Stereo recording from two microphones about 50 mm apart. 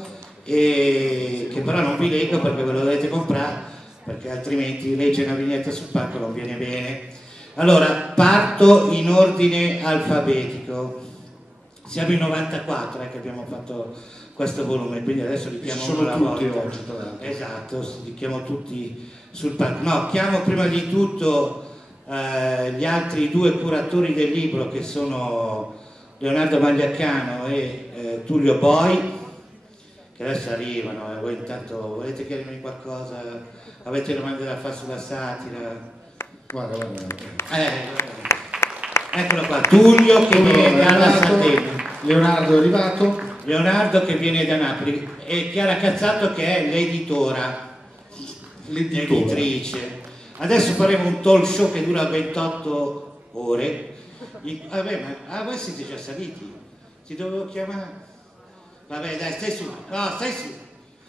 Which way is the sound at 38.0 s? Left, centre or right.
Left.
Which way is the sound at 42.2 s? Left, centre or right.
Centre.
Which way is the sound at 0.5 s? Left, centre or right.
Centre.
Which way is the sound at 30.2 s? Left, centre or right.
Centre.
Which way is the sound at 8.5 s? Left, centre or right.
Centre.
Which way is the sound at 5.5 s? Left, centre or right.
Centre.